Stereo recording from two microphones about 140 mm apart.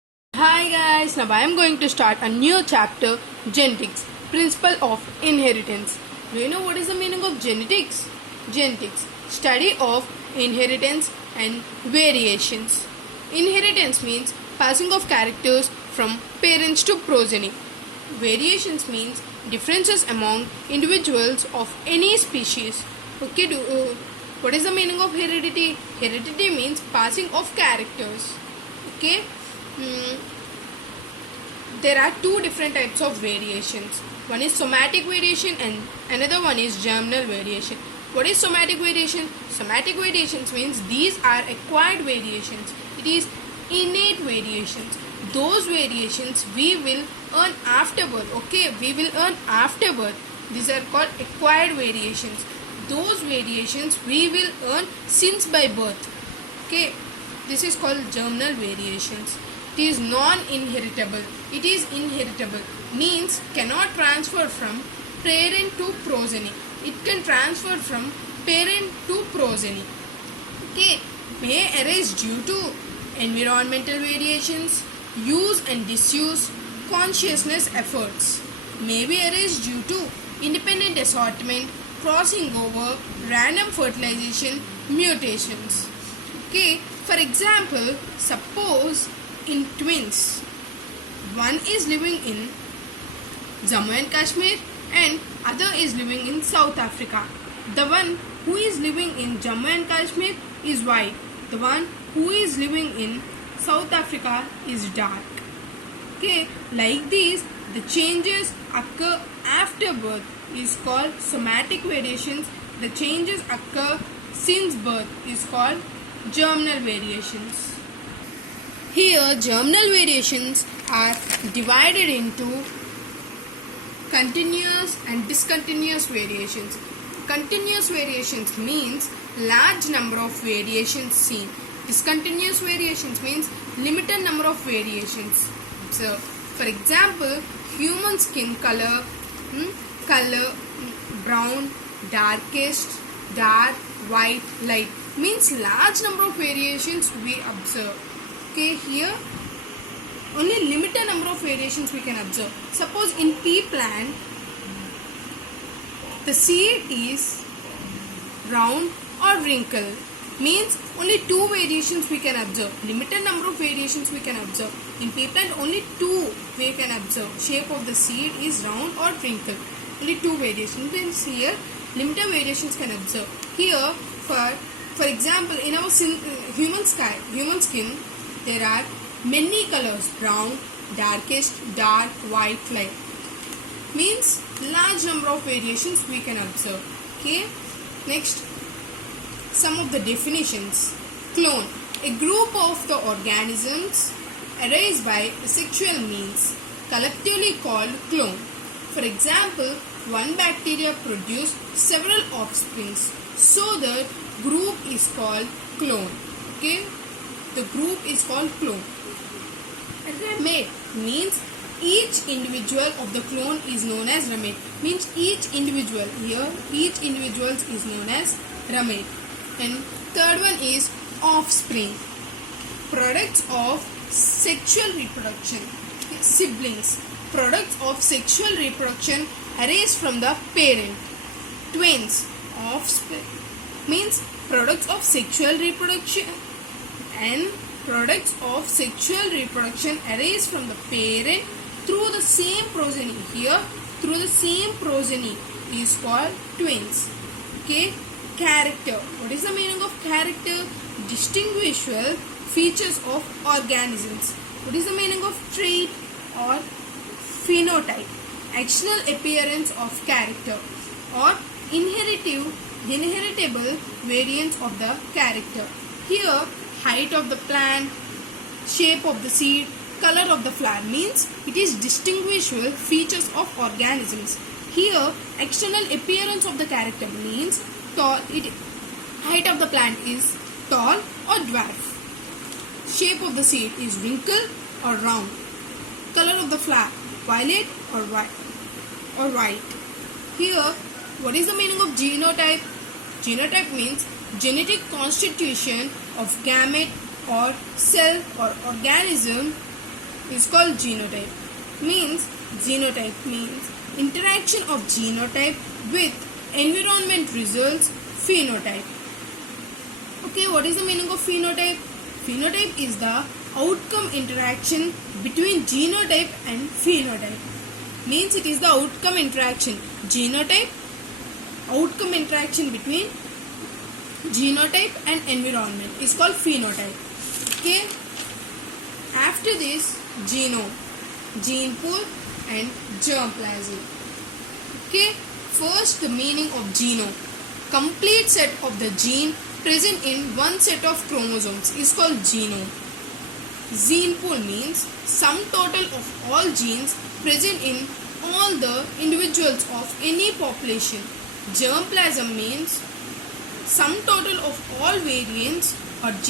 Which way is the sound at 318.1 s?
60° right (ahead or behind).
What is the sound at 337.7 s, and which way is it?
A woman's voice, 65° right (ahead or behind).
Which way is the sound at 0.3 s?
50° right (ahead or behind).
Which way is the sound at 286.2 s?
60° right (ahead or behind).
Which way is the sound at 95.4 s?
65° right (ahead or behind).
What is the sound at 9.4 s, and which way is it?
A woman's voice, 60° right (ahead or behind).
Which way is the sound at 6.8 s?
50° right (ahead or behind).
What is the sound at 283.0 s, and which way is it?
A woman's voice, 60° right (ahead or behind).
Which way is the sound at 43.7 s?
70° right (ahead or behind).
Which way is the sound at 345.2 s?
65° right (ahead or behind).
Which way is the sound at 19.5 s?
70° right (ahead or behind).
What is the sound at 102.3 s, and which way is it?
A woman's voice, 60° right (ahead or behind).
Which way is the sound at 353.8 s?
70° right (ahead or behind).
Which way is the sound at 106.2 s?
55° right (ahead or behind).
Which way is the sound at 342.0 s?
70° right (ahead or behind).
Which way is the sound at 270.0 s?
70° right (ahead or behind).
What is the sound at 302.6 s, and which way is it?
A woman's voice, 60° right (ahead or behind).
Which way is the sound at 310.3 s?
60° right (ahead or behind).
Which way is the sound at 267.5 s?
70° right (ahead or behind).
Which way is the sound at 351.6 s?
65° right (ahead or behind).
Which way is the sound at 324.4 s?
55° right (ahead or behind).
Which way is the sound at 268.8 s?
65° right (ahead or behind).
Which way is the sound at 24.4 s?
65° right (ahead or behind).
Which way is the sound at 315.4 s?
60° right (ahead or behind).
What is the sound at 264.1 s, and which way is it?
A woman's voice, 75° right (ahead or behind).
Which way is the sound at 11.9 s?
70° right (ahead or behind).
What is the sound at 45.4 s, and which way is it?
A woman's voice, 65° right (ahead or behind).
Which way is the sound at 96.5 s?
55° right (ahead or behind).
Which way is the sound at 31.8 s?
70° right (ahead or behind).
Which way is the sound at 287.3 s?
65° right (ahead or behind).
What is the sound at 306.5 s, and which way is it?
A woman's voice, 60° right (ahead or behind).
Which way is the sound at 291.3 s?
60° right (ahead or behind).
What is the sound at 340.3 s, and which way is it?
A woman's voice, 70° right (ahead or behind).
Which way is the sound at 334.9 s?
70° right (ahead or behind).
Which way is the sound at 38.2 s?
70° right (ahead or behind).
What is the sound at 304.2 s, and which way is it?
A woman's voice, 60° right (ahead or behind).